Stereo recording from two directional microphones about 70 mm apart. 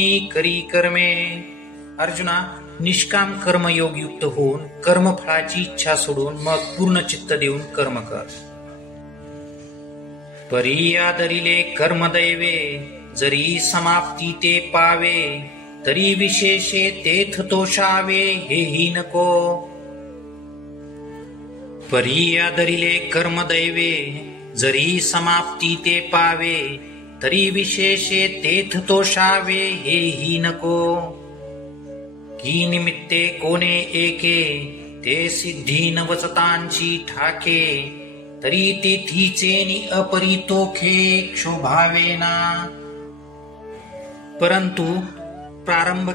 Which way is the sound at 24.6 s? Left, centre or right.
Centre.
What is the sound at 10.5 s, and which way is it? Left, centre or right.
A man's voice, left.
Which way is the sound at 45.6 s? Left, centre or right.
Centre.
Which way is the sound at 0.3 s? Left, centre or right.
Centre.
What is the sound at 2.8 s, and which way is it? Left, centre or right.
A man's voice, left.